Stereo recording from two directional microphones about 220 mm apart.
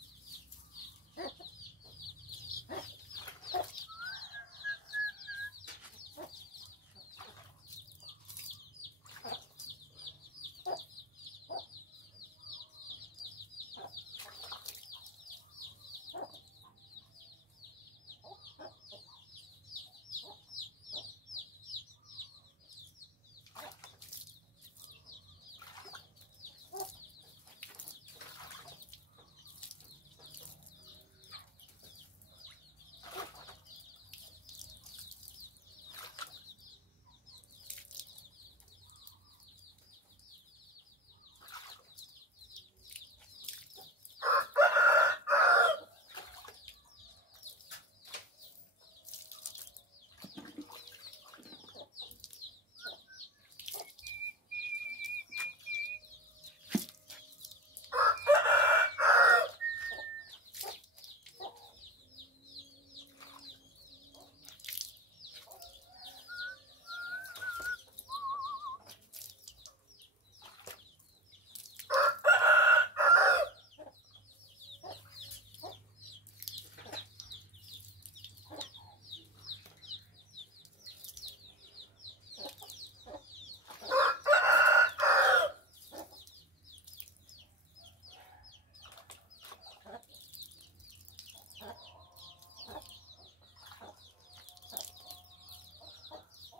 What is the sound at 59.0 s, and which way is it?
Chicken, 15° right (ahead or behind).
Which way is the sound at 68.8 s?
Centre (ahead or behind).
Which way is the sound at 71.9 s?
15° right (ahead or behind).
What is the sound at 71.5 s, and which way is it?
Chicken, centre (ahead or behind).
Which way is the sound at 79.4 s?
15° left (ahead or behind).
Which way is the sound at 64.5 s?
Centre (ahead or behind).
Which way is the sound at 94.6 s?
5° right (ahead or behind).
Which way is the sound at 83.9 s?
15° right (ahead or behind).